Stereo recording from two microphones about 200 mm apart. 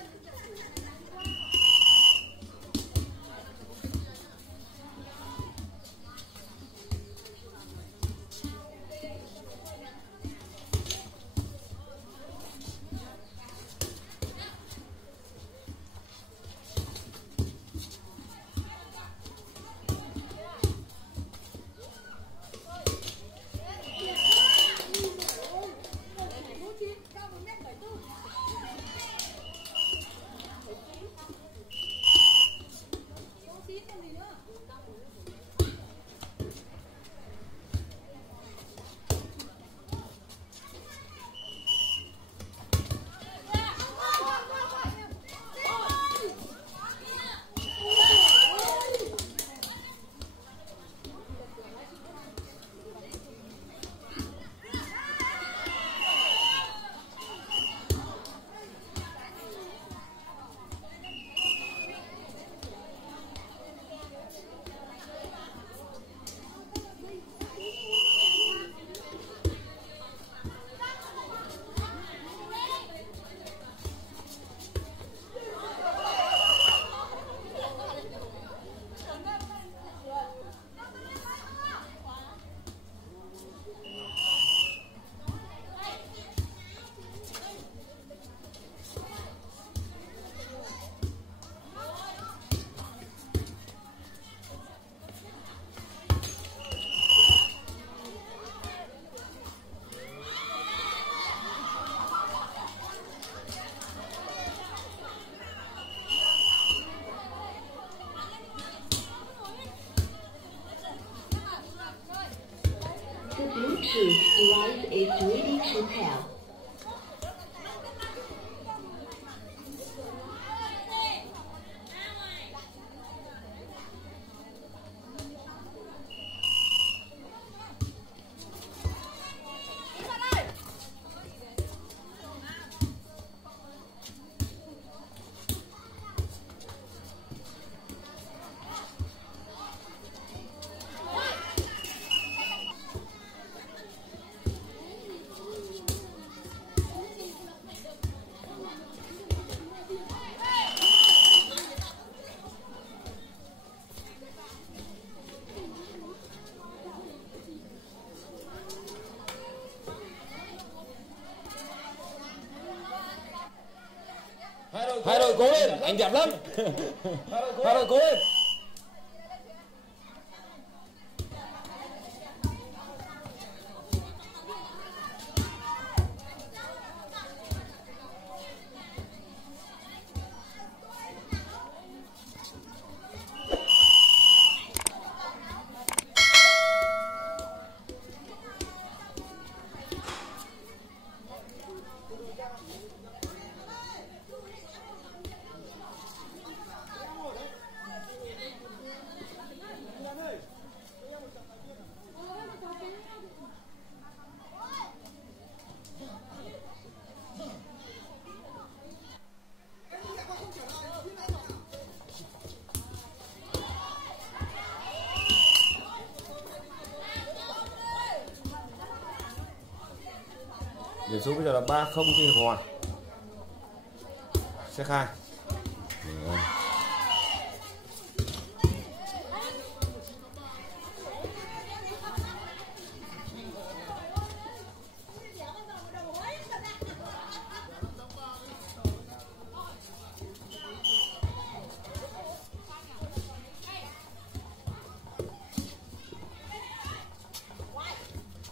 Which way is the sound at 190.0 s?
Centre (ahead or behind).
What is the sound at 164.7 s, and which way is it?
A man's voice, centre (ahead or behind).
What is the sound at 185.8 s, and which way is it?
Bell, centre (ahead or behind).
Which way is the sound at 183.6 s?
25° left (ahead or behind).